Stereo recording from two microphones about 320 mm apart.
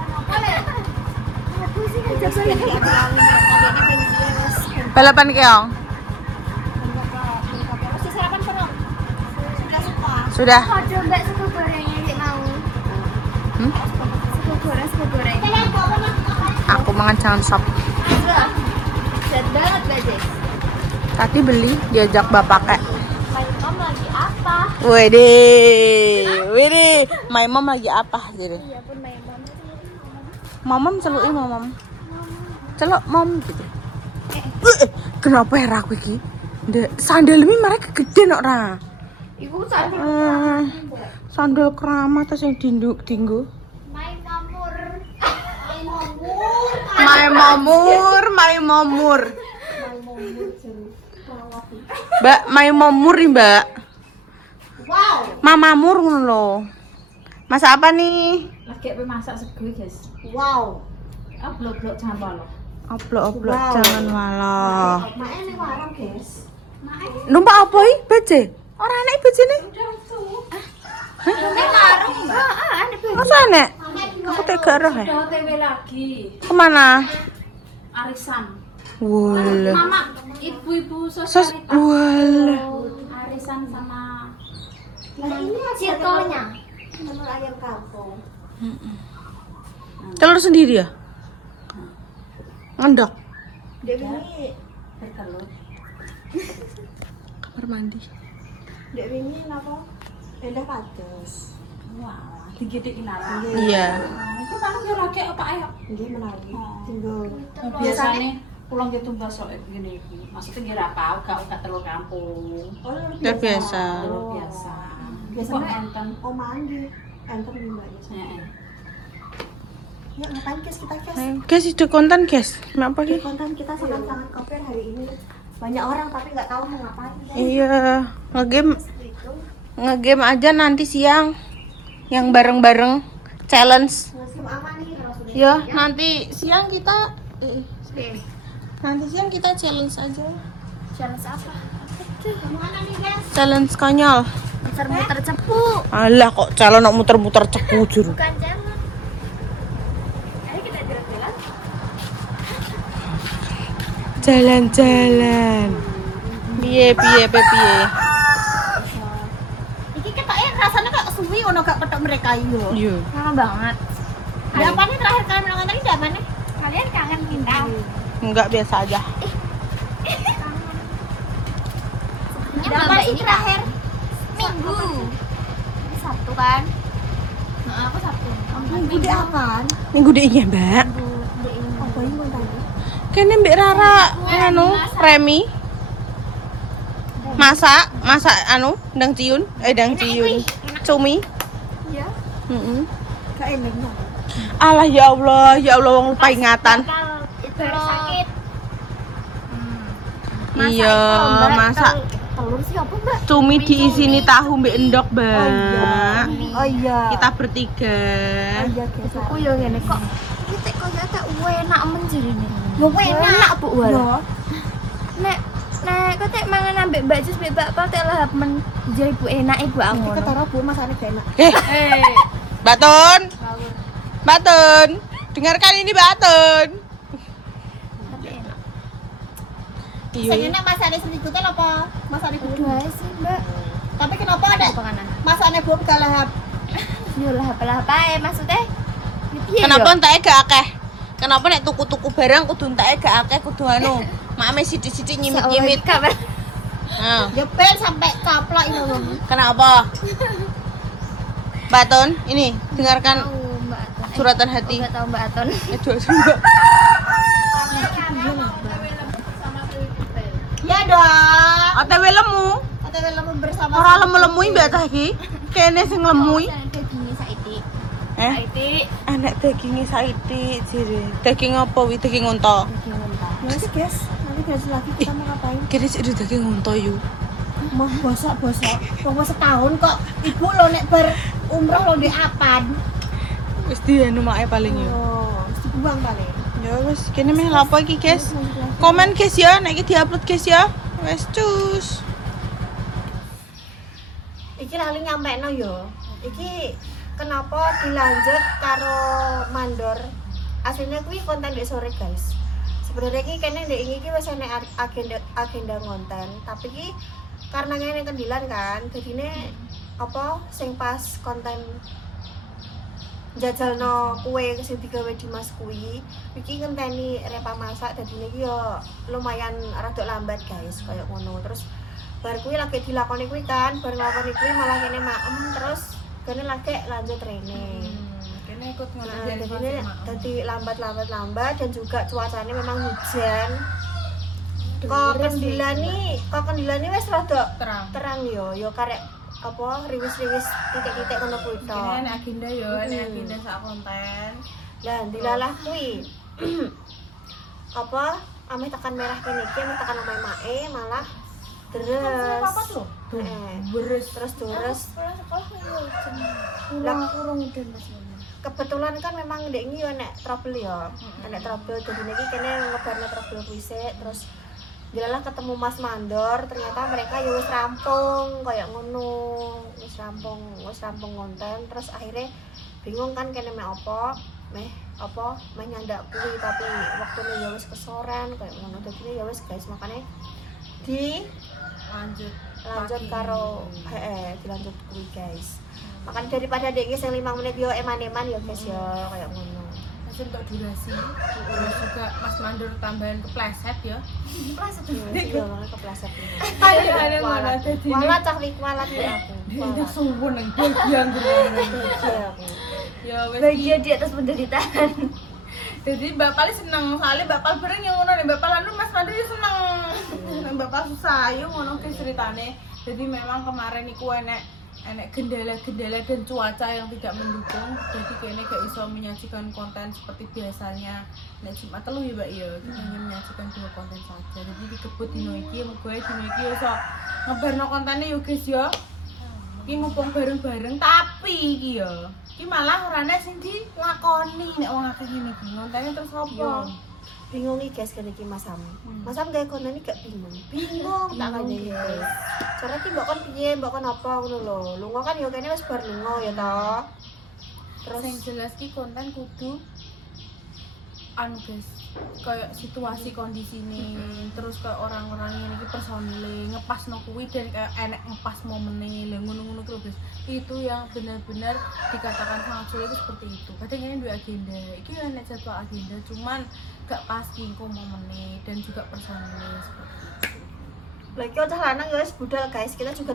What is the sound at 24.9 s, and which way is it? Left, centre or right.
Speech, centre.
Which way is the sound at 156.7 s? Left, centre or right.
Centre.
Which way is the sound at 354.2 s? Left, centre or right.
Centre.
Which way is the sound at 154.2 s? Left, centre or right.
Centre.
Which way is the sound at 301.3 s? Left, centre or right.
Centre.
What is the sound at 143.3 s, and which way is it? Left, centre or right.
A man's voice, centre.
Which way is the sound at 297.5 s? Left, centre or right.
Centre.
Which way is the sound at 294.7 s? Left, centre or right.
Centre.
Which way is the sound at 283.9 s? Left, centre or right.
Centre.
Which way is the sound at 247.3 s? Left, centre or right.
Centre.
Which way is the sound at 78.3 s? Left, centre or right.
Centre.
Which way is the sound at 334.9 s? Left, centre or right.
Centre.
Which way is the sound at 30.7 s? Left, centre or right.
Centre.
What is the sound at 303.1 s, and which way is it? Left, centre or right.
A woman's voice, centre.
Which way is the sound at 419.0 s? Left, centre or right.
Centre.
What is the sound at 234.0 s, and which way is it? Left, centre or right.
A woman's voice, left.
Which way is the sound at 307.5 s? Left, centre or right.
Centre.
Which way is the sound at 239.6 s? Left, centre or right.
Centre.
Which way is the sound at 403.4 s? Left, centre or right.
Centre.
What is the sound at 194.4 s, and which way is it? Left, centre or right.
A woman's voice, centre.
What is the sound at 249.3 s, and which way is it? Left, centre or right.
Speech, centre.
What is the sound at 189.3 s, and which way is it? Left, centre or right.
A woman's voice, centre.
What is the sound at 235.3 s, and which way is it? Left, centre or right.
A woman's voice, centre.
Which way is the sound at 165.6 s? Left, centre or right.
Centre.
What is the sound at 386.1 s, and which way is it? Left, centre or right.
A woman's voice, centre.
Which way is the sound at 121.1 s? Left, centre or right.
Centre.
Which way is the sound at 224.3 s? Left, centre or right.
Centre.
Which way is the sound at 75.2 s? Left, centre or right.
Left.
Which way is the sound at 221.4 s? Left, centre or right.
Centre.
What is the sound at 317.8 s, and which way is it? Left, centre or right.
Speech, centre.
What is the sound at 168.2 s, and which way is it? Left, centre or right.
Speech, centre.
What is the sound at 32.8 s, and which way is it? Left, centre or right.
A woman's voice, centre.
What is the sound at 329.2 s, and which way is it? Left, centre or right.
Speech, centre.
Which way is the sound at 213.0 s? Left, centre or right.
Centre.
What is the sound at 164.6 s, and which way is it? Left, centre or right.
A woman's voice, centre.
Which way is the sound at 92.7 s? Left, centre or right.
Centre.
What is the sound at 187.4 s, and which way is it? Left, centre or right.
A woman's voice, centre.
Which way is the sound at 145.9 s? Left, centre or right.
Centre.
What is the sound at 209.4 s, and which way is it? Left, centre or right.
A woman's voice, centre.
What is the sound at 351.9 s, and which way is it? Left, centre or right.
A woman's voice, centre.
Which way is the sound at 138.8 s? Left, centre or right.
Centre.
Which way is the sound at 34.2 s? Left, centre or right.
Centre.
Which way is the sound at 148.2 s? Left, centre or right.
Left.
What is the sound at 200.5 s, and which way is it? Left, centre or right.
A woman's voice, centre.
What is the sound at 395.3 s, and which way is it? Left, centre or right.
A woman's voice, centre.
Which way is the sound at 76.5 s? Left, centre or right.
Centre.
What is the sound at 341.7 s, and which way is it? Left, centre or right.
A woman's voice, centre.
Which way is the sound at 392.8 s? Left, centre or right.
Centre.